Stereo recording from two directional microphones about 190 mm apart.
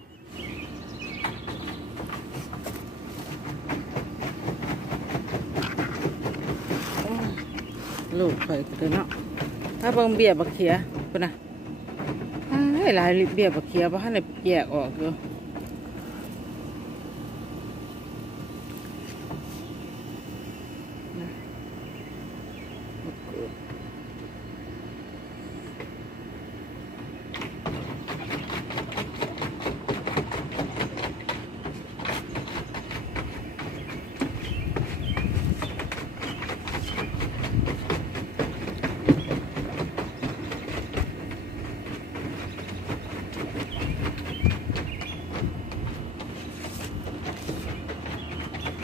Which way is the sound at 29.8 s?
25° left (ahead or behind).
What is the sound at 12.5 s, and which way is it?
Speech, 10° right (ahead or behind).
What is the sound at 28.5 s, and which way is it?
Printer, 25° left (ahead or behind).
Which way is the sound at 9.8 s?
10° right (ahead or behind).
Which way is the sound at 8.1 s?
20° right (ahead or behind).